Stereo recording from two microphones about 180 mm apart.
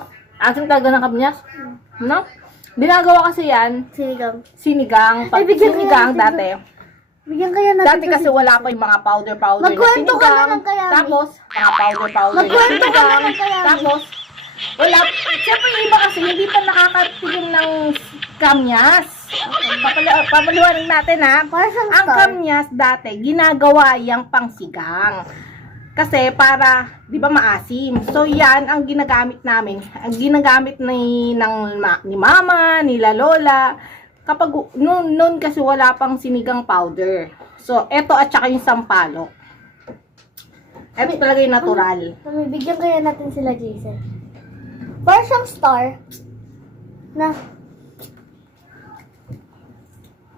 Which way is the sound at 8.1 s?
20° left (ahead or behind).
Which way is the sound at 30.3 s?
15° left (ahead or behind).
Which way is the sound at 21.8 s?
15° left (ahead or behind).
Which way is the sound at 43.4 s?
10° right (ahead or behind).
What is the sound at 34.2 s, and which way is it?
A woman's voice, 20° left (ahead or behind).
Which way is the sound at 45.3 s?
20° right (ahead or behind).